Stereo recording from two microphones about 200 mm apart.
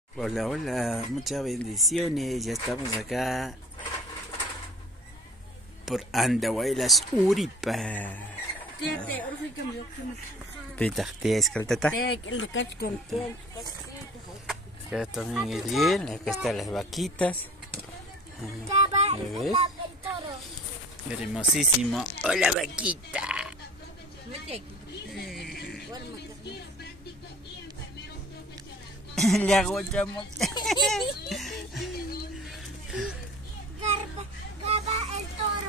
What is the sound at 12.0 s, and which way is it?
Speech, 65° left (ahead or behind).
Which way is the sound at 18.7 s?
35° right (ahead or behind).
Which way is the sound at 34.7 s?
30° right (ahead or behind).